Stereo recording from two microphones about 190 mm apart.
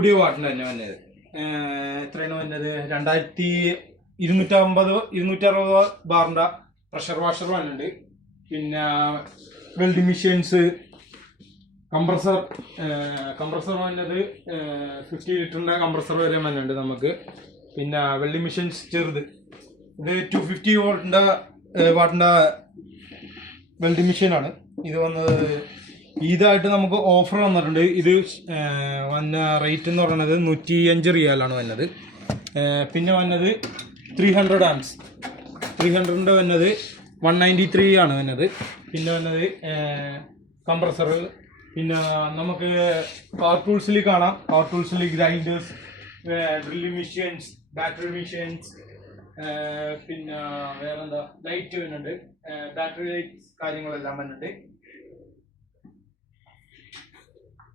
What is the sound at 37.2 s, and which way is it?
Speech, 50° right (ahead or behind).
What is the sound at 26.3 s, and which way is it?
Speech, 35° right (ahead or behind).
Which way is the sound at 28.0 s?
40° right (ahead or behind).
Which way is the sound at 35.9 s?
40° right (ahead or behind).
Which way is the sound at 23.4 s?
25° right (ahead or behind).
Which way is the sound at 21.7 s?
25° right (ahead or behind).